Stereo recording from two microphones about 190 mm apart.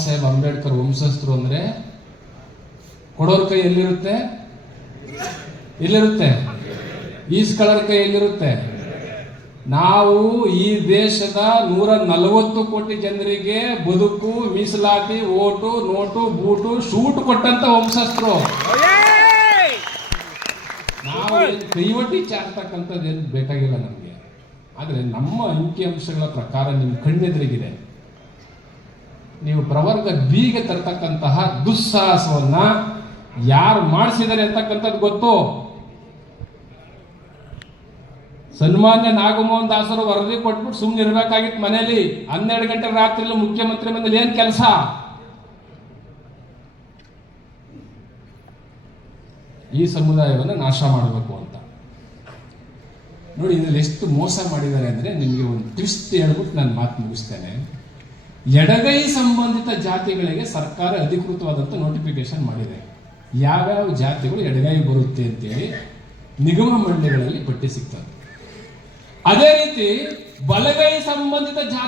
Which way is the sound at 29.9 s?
60° left (ahead or behind).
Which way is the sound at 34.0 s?
60° left (ahead or behind).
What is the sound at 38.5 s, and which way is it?
A man's voice, 65° left (ahead or behind).